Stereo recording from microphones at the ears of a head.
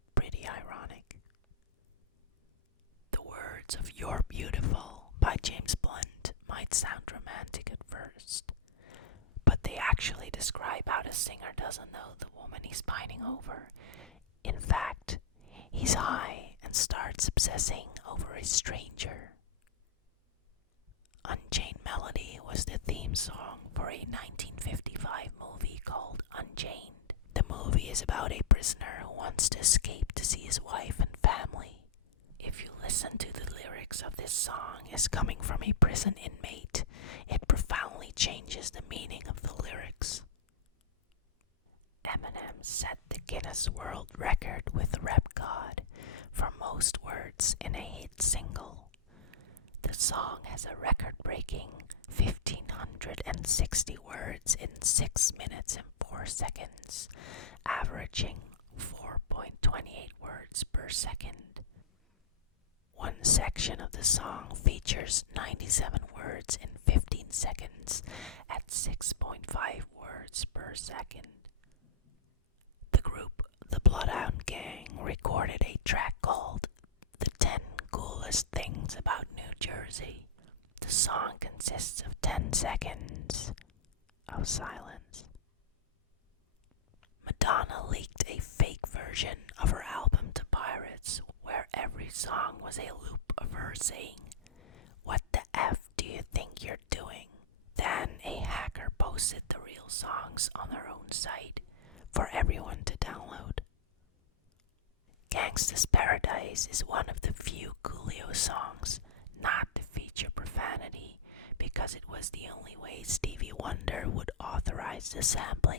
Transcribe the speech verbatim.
Pretty ironic. The words of You're Beautiful by James Blunt might sound romantic at first, but they actually describe how the singer doesn't know the woman he's pining over. In fact, he's high and starts obsessing over a stranger. Unchained Melody was the theme song for a nineteen fifty-five movie called Unchained. The movie is about a prisoner who wants to escape to see his wife and family. If you listen to the lyrics of this song as coming from a prison inmate, it profoundly changes the meaning of the lyrics. Eminem set the Guinness World Record with Rap God for most words in a hit single. The song has a record-breaking one thousand five hundred sixty words in six minutes and four seconds, averaging four point two eight words per second. One section of the song features ninety-seven words in fifteen seconds at six point five words per second. The group The Bloodhound Gang recorded a track called The ten Coolest Things About New Jersey. The song consists of ten seconds of silence. Madonna leaked a fake version of her album to pirates where every song was a loop of her saying, "What the F do you think you're doing?" Then a hacker posted the real songs on her own site for everyone to download. Gangsta's Paradise is one of the few Coolio songs not to feature profanity because it was the only way Stevie Wonder would authorize the sampling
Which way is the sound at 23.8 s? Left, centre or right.
Right.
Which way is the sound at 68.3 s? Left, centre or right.
Right.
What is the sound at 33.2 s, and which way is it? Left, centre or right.
Speech, right.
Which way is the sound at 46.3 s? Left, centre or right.
Left.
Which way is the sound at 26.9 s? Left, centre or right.
Left.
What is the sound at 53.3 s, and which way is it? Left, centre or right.
Speech, left.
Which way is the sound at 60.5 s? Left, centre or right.
Right.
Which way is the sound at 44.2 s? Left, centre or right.
Left.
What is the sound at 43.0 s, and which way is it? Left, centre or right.
Speech, centre.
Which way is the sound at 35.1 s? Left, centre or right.
Left.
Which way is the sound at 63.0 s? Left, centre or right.
Left.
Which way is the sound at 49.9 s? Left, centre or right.
Right.